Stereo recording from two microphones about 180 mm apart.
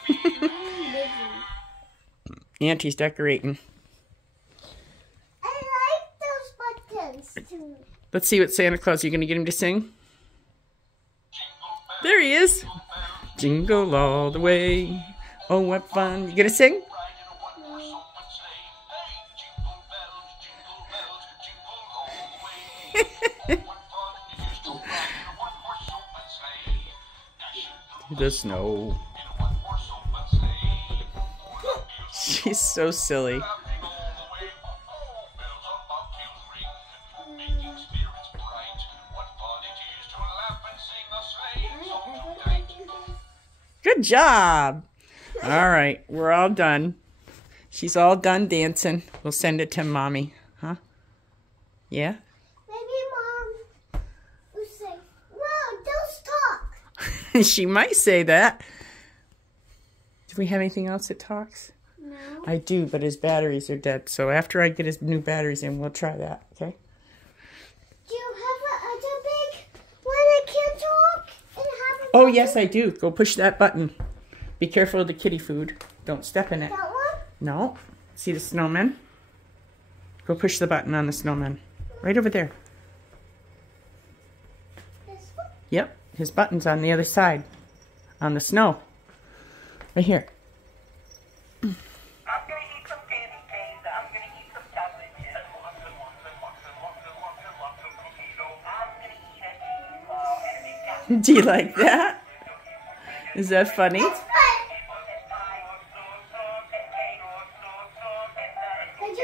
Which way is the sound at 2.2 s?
Centre (ahead or behind).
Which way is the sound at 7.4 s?
Centre (ahead or behind).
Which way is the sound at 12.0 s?
Centre (ahead or behind).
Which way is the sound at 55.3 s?
15° right (ahead or behind).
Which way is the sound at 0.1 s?
5° right (ahead or behind).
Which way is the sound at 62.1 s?
Centre (ahead or behind).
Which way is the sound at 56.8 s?
5° right (ahead or behind).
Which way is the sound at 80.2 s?
Centre (ahead or behind).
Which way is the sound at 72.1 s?
45° right (ahead or behind).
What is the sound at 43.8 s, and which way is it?
Speech, 5° right (ahead or behind).